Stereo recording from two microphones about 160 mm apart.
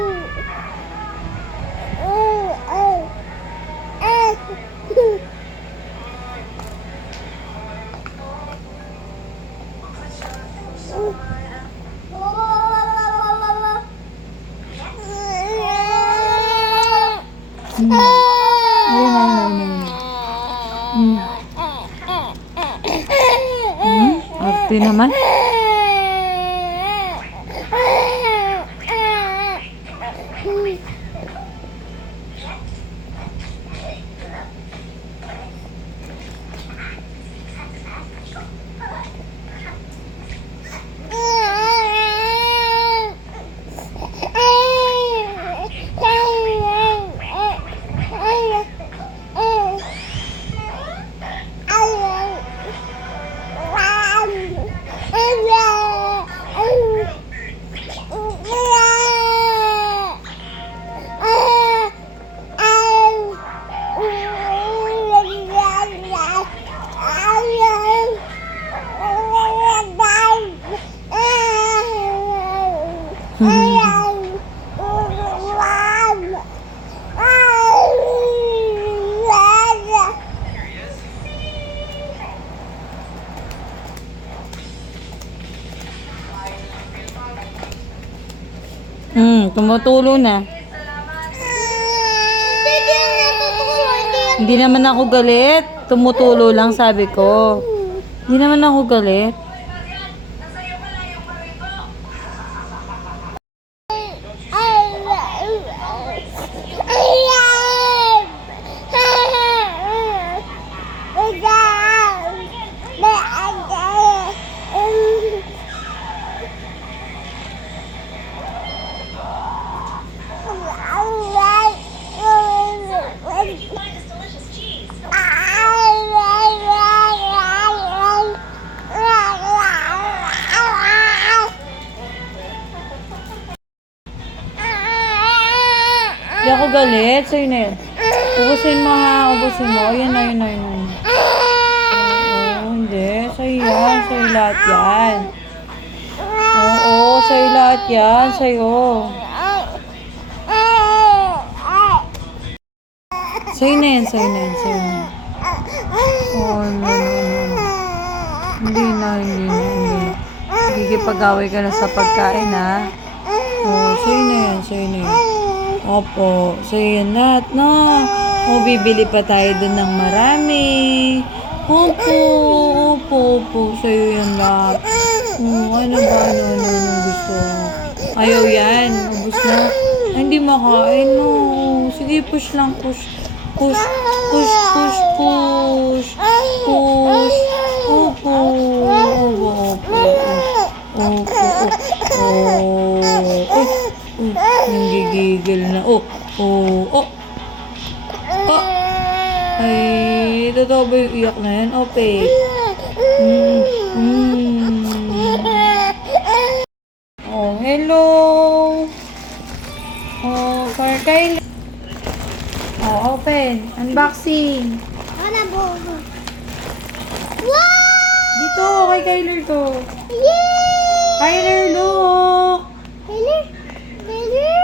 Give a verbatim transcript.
Hmm. Ayun, ayun, ayun. Hmm. Hmm. Arte naman. Hmm, tumutulo na. Hindi naman ako galit. Tumutulo lang, sabi ko. Hindi naman ako galit. Hindi ako galit. So, yun na yun. Ubusin mo ha. Ubusin mo. Yun na, yun na, yun na. Oo, hindi. Sa'yo yan. Sa'yo lahat yan. Oo, sa'yo lahat yan. Sa'yo. Sa'yo na yan. Sa'yo na yan. Sa'yo na yan. Oo, no, no, no. Hindi na, hindi na, hindi na. Gigipag-away ka na sa pagkain, ha? Oo, sa'yo na yan. Sa'yo na yan. Opo. So, yun lahat, no? O, bibili pa tayo dun ng marami. Opo. Opo, opo. Sa'yo yan lahat. O, ano ba? Ano, ano, ano gusto? Ayaw yan. Ubus na. Ay, hindi makain, no? Sige, push lang. Push. Push. Push, push, push. Push. Opo. Opo, opo. Opo, opo. Oh, nanggigigil na. Oh, oh, oh. Oh. Ay, totoo ba yung iyak na yan? Okay. Mm, mm. Oh, hello. Oh, for Kylie. Oh, open. Unboxing. Ano po? Wow! Dito, kay Kylie to. Yay! Kylie, look! Kylie?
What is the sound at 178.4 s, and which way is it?
A child's voice, 55° left (ahead or behind).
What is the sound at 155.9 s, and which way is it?
Baby cry, 25° left (ahead or behind).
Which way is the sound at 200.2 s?
50° left (ahead or behind).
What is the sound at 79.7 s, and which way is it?
Babbling, 25° left (ahead or behind).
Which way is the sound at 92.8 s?
45° left (ahead or behind).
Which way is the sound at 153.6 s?
45° left (ahead or behind).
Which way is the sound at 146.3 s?
30° left (ahead or behind).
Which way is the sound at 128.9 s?
5° left (ahead or behind).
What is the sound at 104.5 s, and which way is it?
Babbling, 25° left (ahead or behind).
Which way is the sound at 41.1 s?
25° left (ahead or behind).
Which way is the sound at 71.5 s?
25° left (ahead or behind).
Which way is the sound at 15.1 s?
30° left (ahead or behind).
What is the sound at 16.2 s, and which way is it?
Child singing, 20° left (ahead or behind).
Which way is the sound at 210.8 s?
50° left (ahead or behind).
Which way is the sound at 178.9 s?
25° left (ahead or behind).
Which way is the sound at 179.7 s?
25° left (ahead or behind).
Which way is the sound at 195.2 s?
55° left (ahead or behind).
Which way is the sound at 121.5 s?
30° left (ahead or behind).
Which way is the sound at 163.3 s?
15° left (ahead or behind).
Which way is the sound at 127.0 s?
20° left (ahead or behind).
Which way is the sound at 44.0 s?
25° left (ahead or behind).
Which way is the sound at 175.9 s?
25° left (ahead or behind).